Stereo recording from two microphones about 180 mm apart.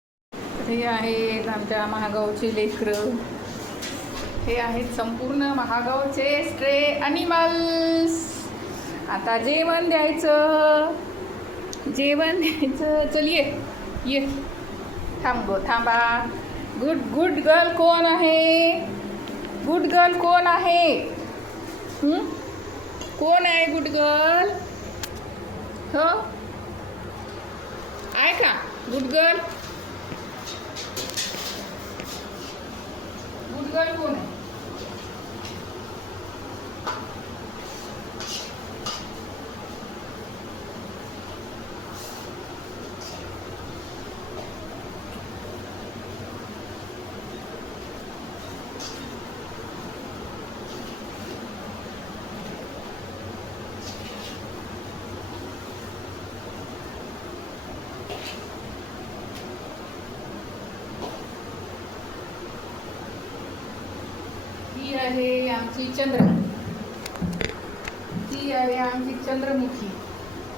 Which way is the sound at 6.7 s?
10° left (ahead or behind).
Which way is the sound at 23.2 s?
45° right (ahead or behind).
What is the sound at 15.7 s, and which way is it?
A woman's voice, 10° right (ahead or behind).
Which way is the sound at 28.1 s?
40° right (ahead or behind).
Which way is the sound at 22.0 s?
15° right (ahead or behind).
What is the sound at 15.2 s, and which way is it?
Female singing, centre (ahead or behind).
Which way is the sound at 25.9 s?
25° right (ahead or behind).